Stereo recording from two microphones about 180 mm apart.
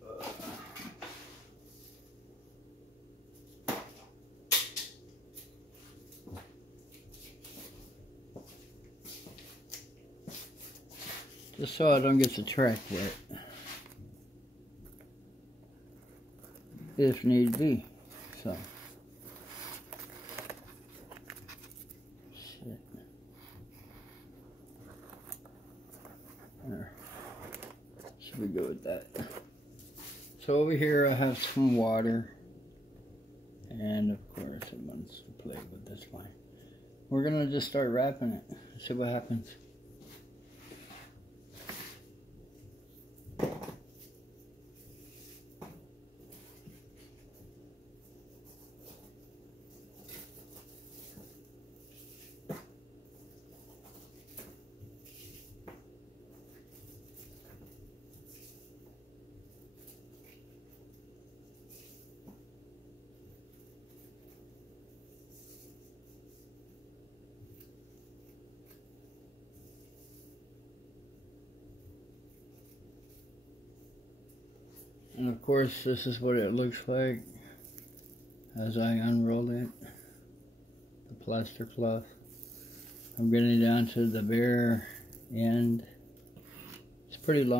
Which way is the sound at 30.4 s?
40° left (ahead or behind).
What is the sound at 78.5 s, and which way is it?
Speech, 40° left (ahead or behind).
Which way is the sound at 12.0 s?
20° left (ahead or behind).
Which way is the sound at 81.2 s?
45° left (ahead or behind).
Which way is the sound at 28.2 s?
25° left (ahead or behind).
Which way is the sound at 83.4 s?
30° left (ahead or behind).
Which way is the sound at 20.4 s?
15° right (ahead or behind).